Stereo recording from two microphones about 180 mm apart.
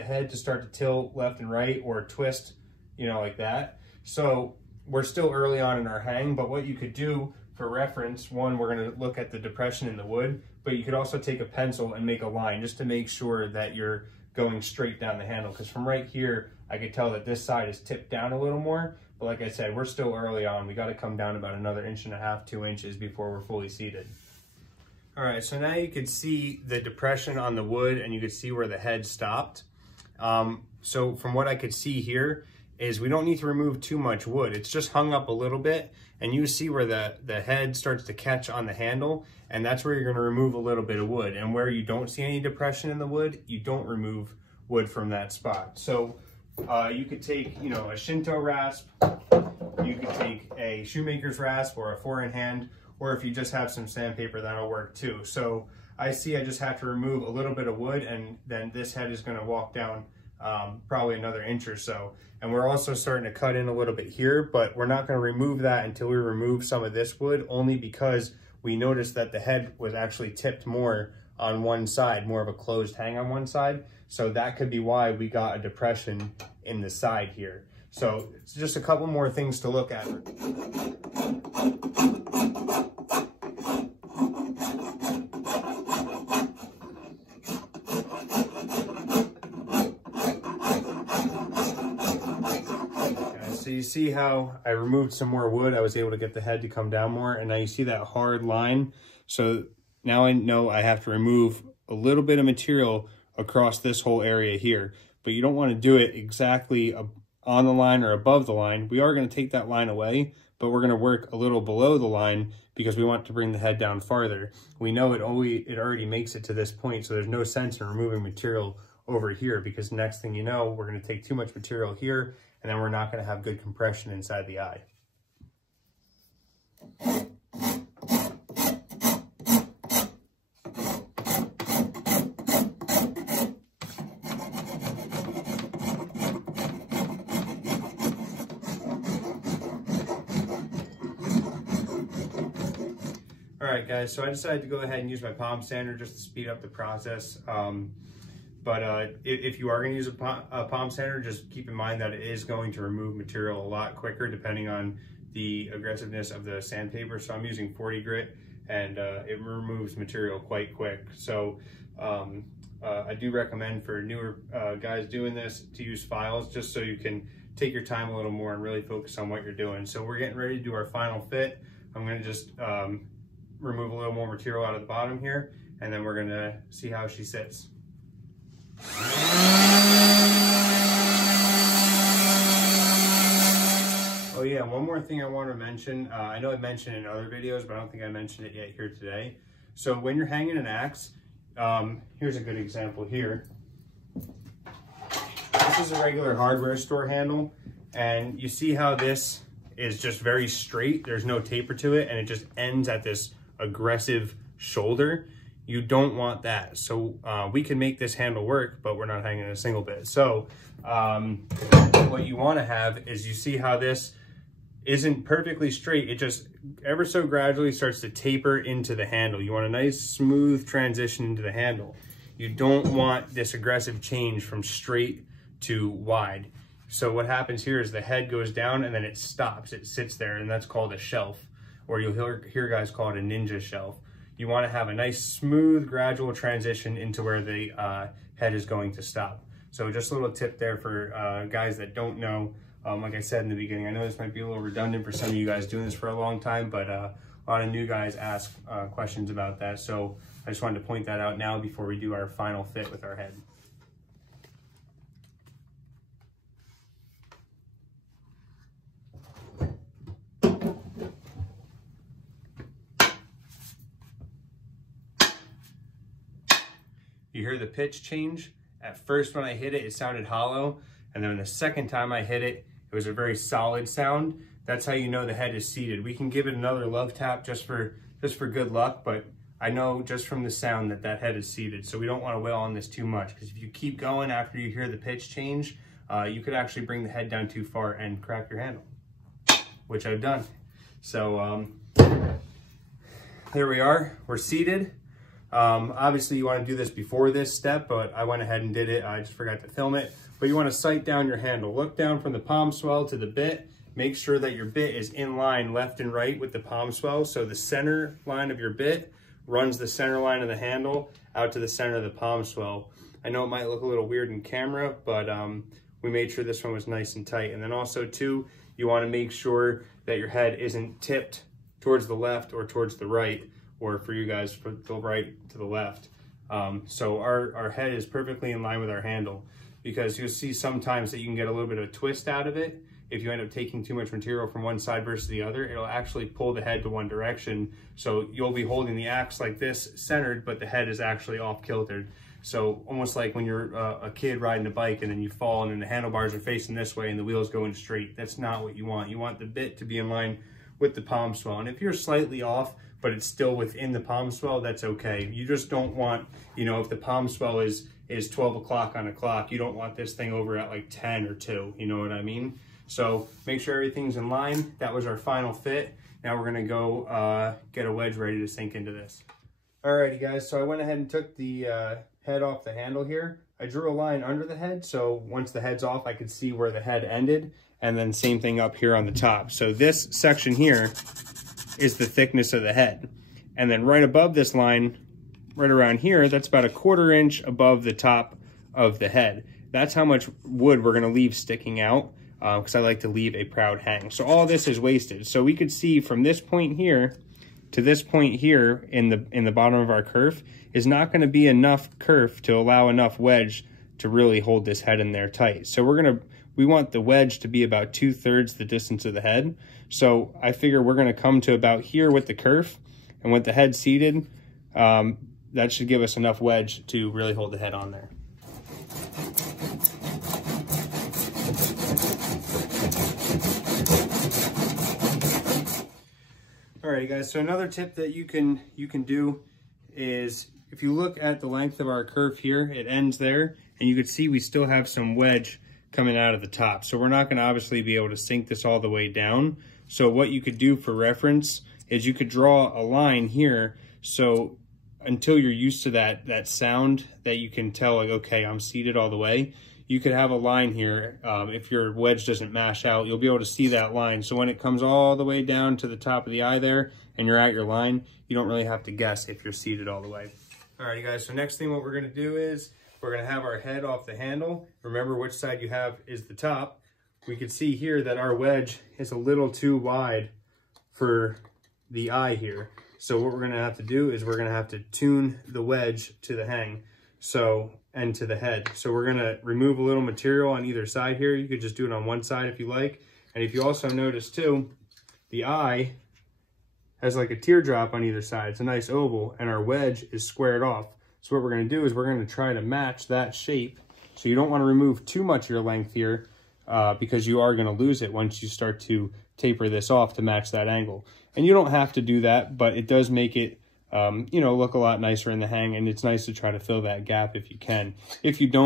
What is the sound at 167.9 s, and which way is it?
Speech, 5° left (ahead or behind).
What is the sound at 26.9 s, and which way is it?
Speech, 5° left (ahead or behind).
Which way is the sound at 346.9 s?
5° left (ahead or behind).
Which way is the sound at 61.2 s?
15° left (ahead or behind).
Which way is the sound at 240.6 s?
Centre (ahead or behind).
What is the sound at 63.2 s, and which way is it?
Speech, 15° left (ahead or behind).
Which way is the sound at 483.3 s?
Centre (ahead or behind).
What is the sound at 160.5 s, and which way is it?
Speech, centre (ahead or behind).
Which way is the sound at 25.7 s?
15° left (ahead or behind).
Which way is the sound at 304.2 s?
15° left (ahead or behind).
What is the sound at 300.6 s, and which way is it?
Speech, 25° left (ahead or behind).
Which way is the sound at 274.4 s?
10° left (ahead or behind).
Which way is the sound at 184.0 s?
10° left (ahead or behind).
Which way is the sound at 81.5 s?
15° left (ahead or behind).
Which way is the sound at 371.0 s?
15° left (ahead or behind).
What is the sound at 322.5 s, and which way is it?
Speech, centre (ahead or behind).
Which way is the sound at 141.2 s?
20° right (ahead or behind).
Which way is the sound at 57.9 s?
15° left (ahead or behind).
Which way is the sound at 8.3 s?
10° right (ahead or behind).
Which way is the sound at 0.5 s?
20° left (ahead or behind).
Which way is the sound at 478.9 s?
5° left (ahead or behind).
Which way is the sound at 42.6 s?
15° left (ahead or behind).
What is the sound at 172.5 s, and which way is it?
Speech, 10° left (ahead or behind).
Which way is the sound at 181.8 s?
Centre (ahead or behind).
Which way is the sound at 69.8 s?
25° left (ahead or behind).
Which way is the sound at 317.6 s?
Centre (ahead or behind).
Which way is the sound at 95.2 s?
20° left (ahead or behind).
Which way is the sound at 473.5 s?
15° left (ahead or behind).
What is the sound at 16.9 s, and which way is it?
Speech, 15° left (ahead or behind).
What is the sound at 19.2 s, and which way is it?
Speech, 20° left (ahead or behind).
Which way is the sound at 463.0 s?
Centre (ahead or behind).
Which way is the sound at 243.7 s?
Centre (ahead or behind).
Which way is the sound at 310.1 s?
5° left (ahead or behind).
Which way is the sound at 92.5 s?
15° left (ahead or behind).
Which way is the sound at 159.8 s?
10° left (ahead or behind).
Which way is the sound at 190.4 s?
10° left (ahead or behind).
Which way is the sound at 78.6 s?
20° left (ahead or behind).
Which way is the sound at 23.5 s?
15° left (ahead or behind).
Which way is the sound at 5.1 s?
15° left (ahead or behind).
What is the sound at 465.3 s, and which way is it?
Speech, 15° left (ahead or behind).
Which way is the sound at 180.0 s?
5° left (ahead or behind).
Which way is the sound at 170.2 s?
15° left (ahead or behind).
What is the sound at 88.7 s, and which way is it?
Filing, 15° left (ahead or behind).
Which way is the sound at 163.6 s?
Centre (ahead or behind).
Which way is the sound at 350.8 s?
5° left (ahead or behind).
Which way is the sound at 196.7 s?
35° left (ahead or behind).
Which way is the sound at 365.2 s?
5° left (ahead or behind).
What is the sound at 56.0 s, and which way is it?
Speech, 15° left (ahead or behind).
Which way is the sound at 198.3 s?
5° left (ahead or behind).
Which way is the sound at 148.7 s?
10° left (ahead or behind).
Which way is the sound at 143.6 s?
15° left (ahead or behind).